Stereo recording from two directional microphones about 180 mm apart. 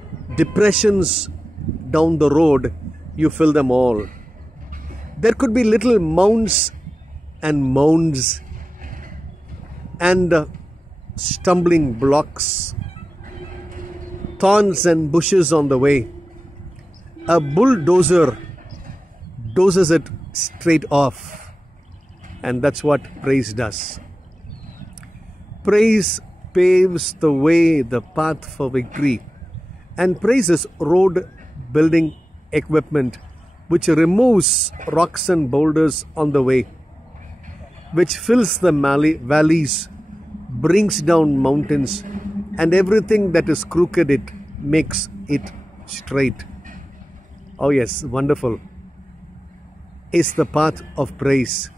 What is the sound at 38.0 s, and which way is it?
Speech, centre (ahead or behind).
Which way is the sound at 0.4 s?
5° right (ahead or behind).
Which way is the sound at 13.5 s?
50° right (ahead or behind).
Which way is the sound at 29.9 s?
5° left (ahead or behind).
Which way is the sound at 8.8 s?
50° right (ahead or behind).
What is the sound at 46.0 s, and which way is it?
Speech, centre (ahead or behind).